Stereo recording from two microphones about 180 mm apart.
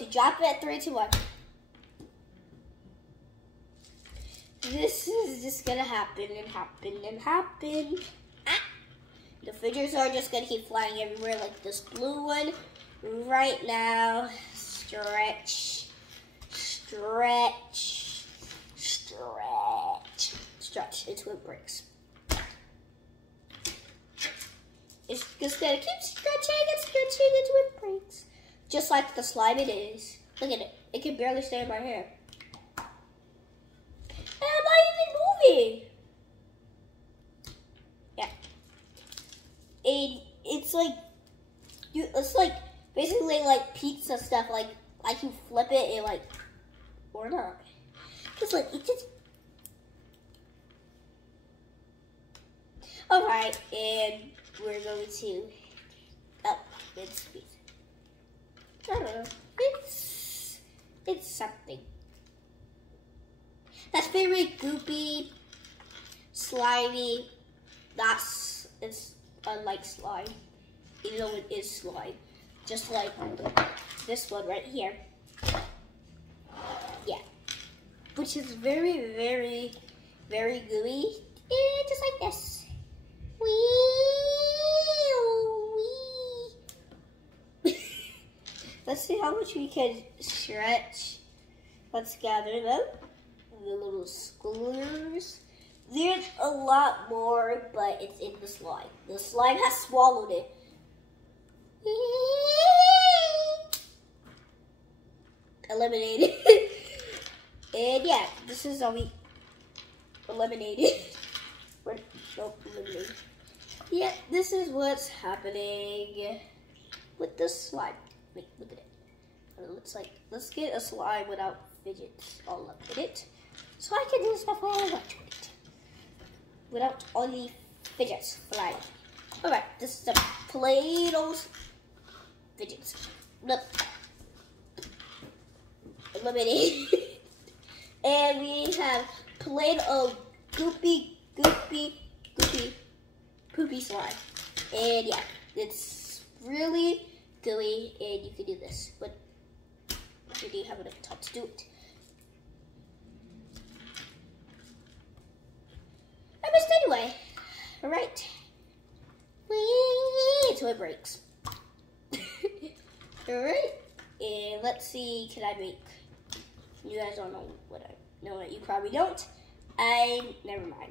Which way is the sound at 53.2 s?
5° left (ahead or behind).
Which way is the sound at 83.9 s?
Centre (ahead or behind).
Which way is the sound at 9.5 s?
Centre (ahead or behind).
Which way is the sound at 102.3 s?
Centre (ahead or behind).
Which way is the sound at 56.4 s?
Centre (ahead or behind).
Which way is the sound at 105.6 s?
Centre (ahead or behind).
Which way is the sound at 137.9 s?
20° left (ahead or behind).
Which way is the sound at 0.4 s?
Centre (ahead or behind).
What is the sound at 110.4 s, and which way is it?
A woman's voice, centre (ahead or behind).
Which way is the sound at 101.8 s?
Centre (ahead or behind).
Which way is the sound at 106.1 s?
Centre (ahead or behind).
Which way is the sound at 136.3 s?
Centre (ahead or behind).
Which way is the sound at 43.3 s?
Centre (ahead or behind).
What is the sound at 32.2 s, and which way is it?
Finger snapping, 20° left (ahead or behind).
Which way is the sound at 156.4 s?
Centre (ahead or behind).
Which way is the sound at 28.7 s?
Centre (ahead or behind).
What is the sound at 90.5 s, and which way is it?
A woman's voice, centre (ahead or behind).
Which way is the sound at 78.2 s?
Centre (ahead or behind).